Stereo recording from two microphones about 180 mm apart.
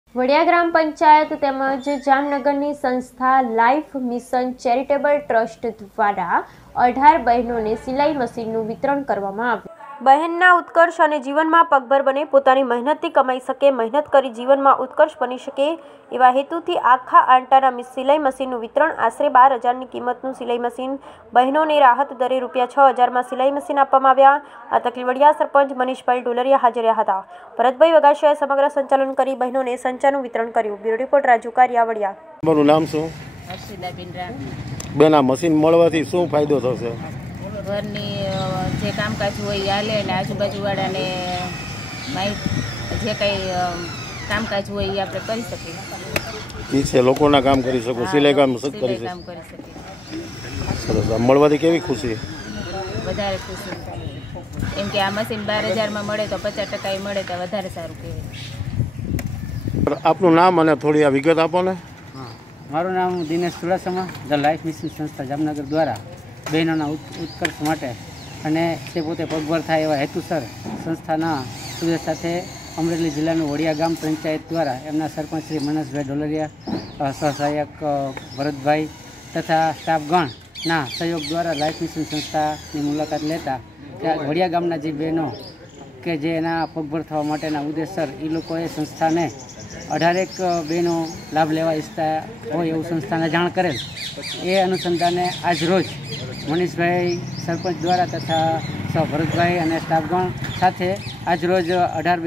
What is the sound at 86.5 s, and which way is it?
Speech, centre (ahead or behind).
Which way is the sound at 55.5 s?
20° left (ahead or behind).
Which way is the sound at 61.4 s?
Centre (ahead or behind).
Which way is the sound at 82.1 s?
5° right (ahead or behind).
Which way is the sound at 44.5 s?
20° left (ahead or behind).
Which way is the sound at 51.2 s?
5° left (ahead or behind).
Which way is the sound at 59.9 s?
5° left (ahead or behind).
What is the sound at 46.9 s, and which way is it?
A man's voice, 5° left (ahead or behind).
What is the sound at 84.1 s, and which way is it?
Speech, centre (ahead or behind).